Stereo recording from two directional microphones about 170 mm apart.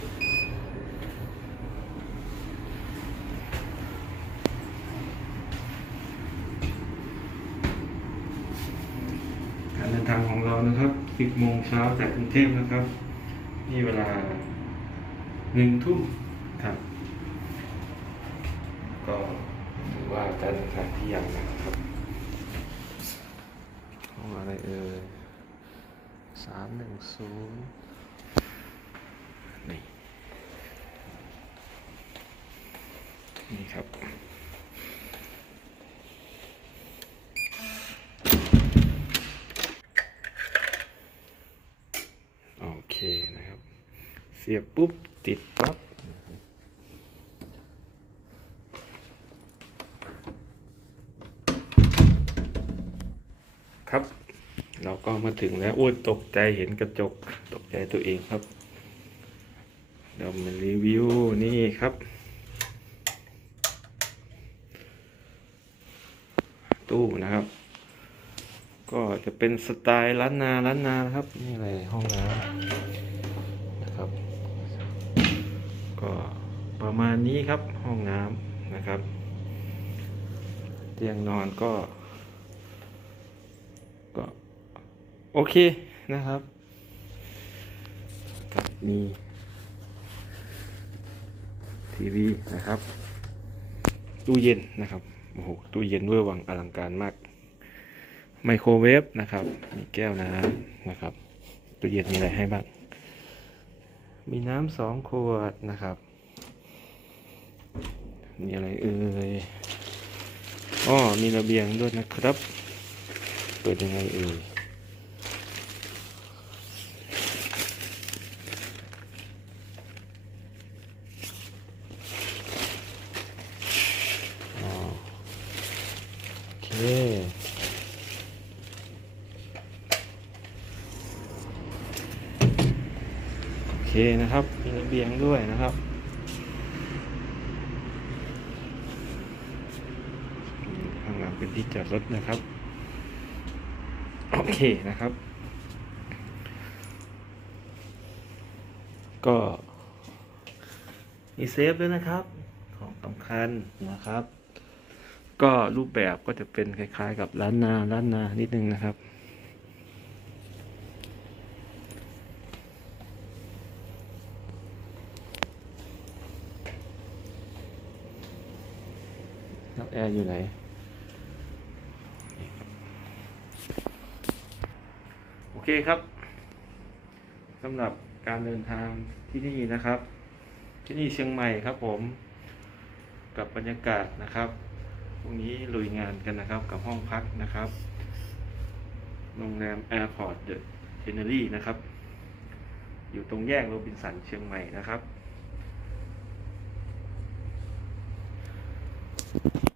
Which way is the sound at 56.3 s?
5° left (ahead or behind).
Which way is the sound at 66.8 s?
15° left (ahead or behind).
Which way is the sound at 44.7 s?
15° right (ahead or behind).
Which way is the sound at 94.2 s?
10° right (ahead or behind).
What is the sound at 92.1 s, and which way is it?
Speech, 15° right (ahead or behind).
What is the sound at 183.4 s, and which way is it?
A man's voice, 5° right (ahead or behind).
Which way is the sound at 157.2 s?
30° left (ahead or behind).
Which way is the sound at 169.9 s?
30° left (ahead or behind).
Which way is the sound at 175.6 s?
5° left (ahead or behind).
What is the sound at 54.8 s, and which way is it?
Speech, 15° left (ahead or behind).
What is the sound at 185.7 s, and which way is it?
A man's voice, 5° right (ahead or behind).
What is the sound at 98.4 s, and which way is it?
Speech, 10° left (ahead or behind).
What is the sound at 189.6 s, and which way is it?
A man's voice, centre (ahead or behind).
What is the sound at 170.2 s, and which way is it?
Speech, 20° left (ahead or behind).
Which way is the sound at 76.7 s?
15° right (ahead or behind).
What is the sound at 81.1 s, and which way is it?
Speech, 5° left (ahead or behind).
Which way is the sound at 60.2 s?
5° left (ahead or behind).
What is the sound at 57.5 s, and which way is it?
Speech, 10° right (ahead or behind).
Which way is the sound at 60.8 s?
15° left (ahead or behind).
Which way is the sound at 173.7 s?
55° right (ahead or behind).